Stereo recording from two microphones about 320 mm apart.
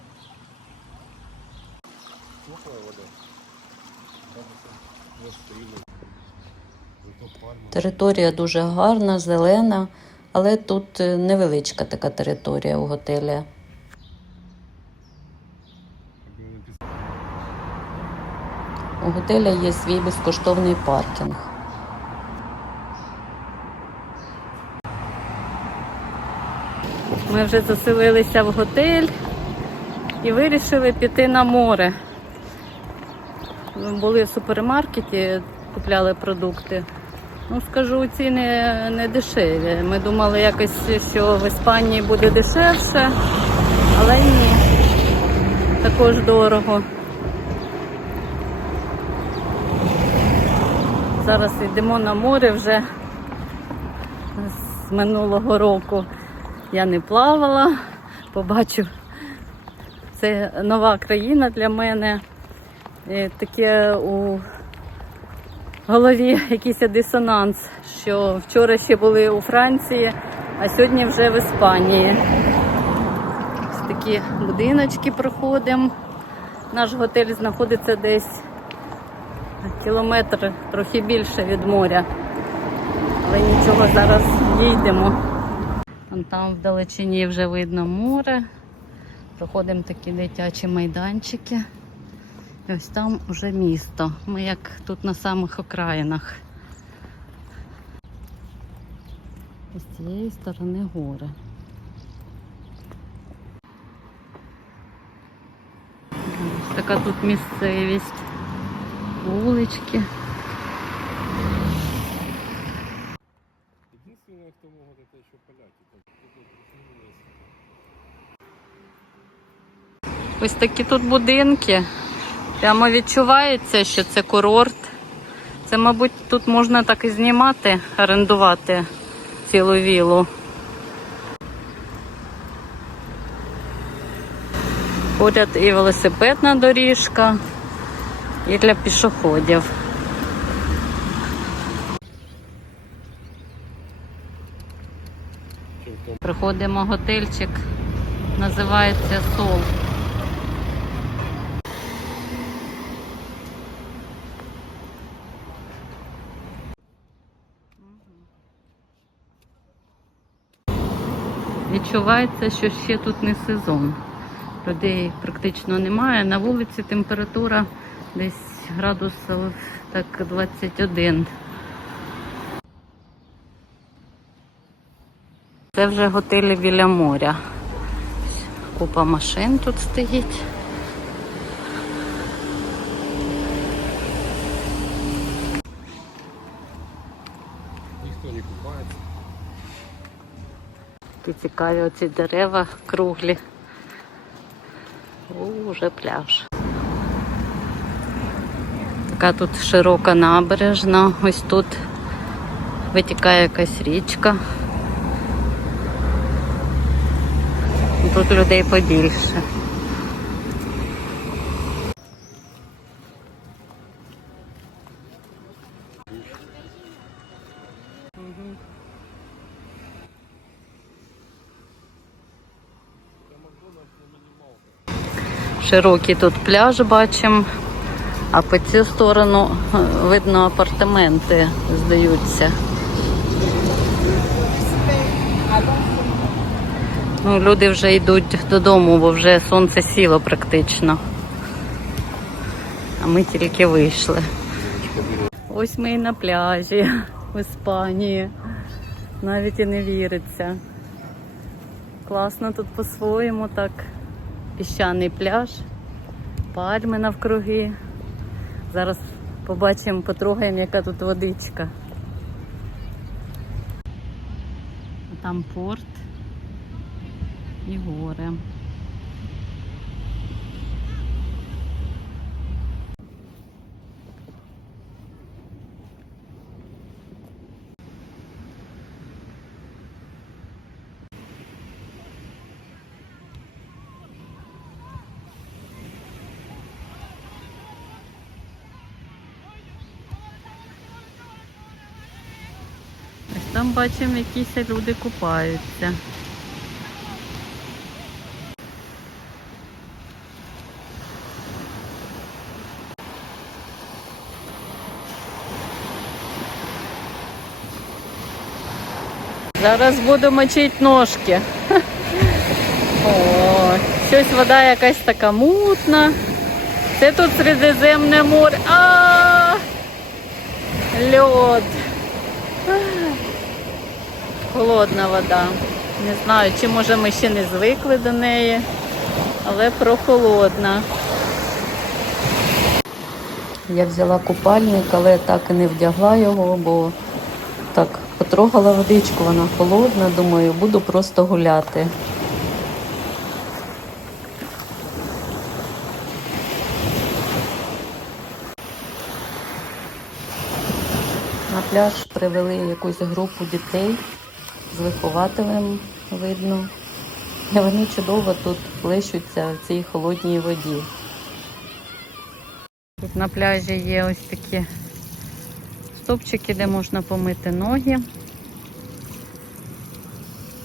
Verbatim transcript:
Територія дуже гарна, зелена, але тут невеличка така територія у готелі. У готелі є свій безкоштовний паркінг. Ми вже заселилися в готель і вирішили піти на море. Ми були в супермаркеті, купляли продукти. Ну, скажу, ціни не дешеві. Ми думали якось, що в Іспанії буде дешевше, але ні, також дорого. Зараз йдемо на море вже з минулого року. Я не плавала, побачу, це нова країна для мене. І таке у голові якийсь дисонанс, що вчора ще були у Франції, а сьогодні вже в Іспанії. Ось такі будиночки проходимо. Наш готель знаходиться десь кілометр, трохи більше від моря. Але нічого, зараз їдемо. Вон там вдалечині вже видно море. Проходимо такі дитячі майданчики. І ось там вже місто. Ми як тут на самих окраїнах. З цієї сторони гори. Ось така тут місцевість. Вулички. Единственное, кто могут, это еще поляки. Ось такі тут будинки. Прямо відчувається, що це курорт. Це, мабуть, тут можна так і знімати, орендувати цілу віллу. Поряд і велосипедна доріжка, і для пішоходів. Приходимо в готельчик, називається Сол. Відчувається, що ще тут не сезон. Людей практично немає. На вулиці температура десь градусів так двадцять один. Це вже готелі біля моря. Купа машин тут стоїть. Ніхто не купається. Такі цікаві оці дерева круглі. О, вже пляж. Така тут широка набережна. Ось тут витікає якась річка. Тут людей побільше. Широкий тут пляж бачимо, а по цю сторону видно апартаменти здаються. Ну, люди вже йдуть додому, бо вже сонце сіло практично. А ми тільки вийшли. Ось ми і на пляжі в Іспанії. Навіть і не віриться. Класно тут по-своєму так. Піщаний пляж, пальми навкруги. Зараз побачимо, потрогаємо, яка тут водичка. А там порт і гори. Там бачимо, якісь люди купаються. Зараз буду мочити ножки. О, щось вода якась така мутна. Це тут Середземне море. А, льод. Холодна вода. Не знаю, чи може ми ще не звикли до неї, але прохолодна. Я взяла купальник, але так і не вдягла його, бо так потрогала водичку, вона холодна, думаю, буду просто гуляти. На пляж привели якусь групу дітей з вихователем, видно. І вони чудово тут плещуться в цій холодній воді. Тут на пляжі є ось такі стовпчики, де можна помити ноги.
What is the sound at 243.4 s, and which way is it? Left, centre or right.
Speech, centre.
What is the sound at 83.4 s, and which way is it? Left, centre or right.
Speech, centre.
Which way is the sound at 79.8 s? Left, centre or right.
Centre.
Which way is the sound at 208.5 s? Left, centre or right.
Centre.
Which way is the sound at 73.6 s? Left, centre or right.
Centre.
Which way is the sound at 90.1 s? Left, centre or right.
Centre.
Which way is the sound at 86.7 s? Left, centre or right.
Centre.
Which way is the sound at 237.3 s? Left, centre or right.
Centre.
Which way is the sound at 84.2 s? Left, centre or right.
Centre.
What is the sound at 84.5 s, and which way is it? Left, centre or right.
Speech, centre.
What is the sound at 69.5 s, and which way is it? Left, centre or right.
Speech, centre.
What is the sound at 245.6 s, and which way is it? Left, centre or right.
Speech, centre.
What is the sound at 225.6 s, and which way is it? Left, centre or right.
Speech, centre.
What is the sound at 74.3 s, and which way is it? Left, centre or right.
Speech, centre.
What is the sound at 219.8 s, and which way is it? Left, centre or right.
Vehicle, left.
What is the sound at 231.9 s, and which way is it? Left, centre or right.
Speech, centre.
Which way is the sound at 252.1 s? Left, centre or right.
Centre.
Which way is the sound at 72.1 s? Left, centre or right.
Right.